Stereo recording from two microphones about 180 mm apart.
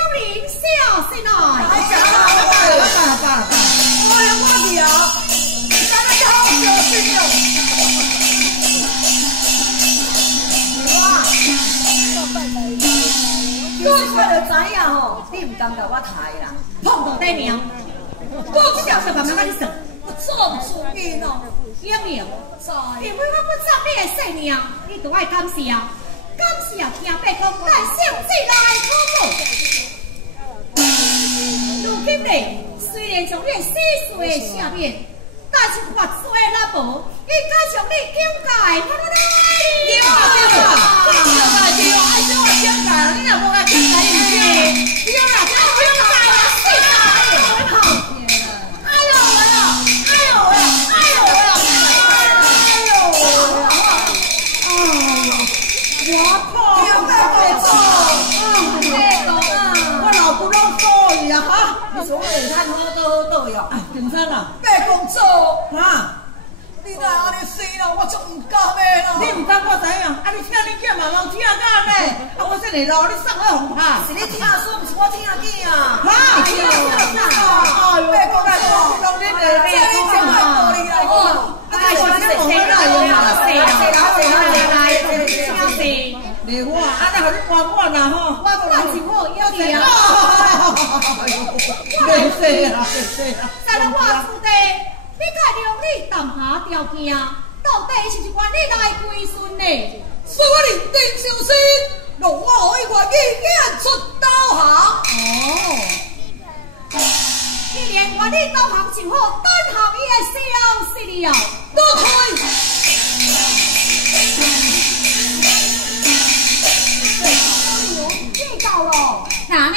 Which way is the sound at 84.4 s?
55° right (ahead or behind).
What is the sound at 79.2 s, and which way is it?
A woman's voice, 55° right (ahead or behind).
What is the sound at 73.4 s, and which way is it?
A woman's voice, 55° right (ahead or behind).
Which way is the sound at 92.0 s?
55° right (ahead or behind).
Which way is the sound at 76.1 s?
55° right (ahead or behind).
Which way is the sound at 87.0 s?
55° right (ahead or behind).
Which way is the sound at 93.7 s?
55° right (ahead or behind).